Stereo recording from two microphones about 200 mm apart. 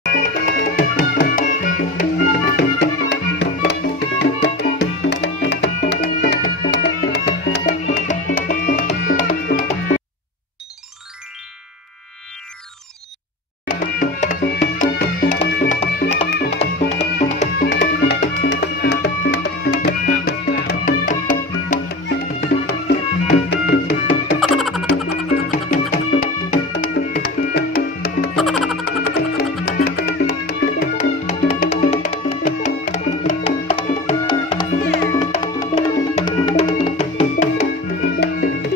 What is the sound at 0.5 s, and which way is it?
Music, 40° left (ahead or behind).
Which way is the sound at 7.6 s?
40° left (ahead or behind).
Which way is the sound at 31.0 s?
35° left (ahead or behind).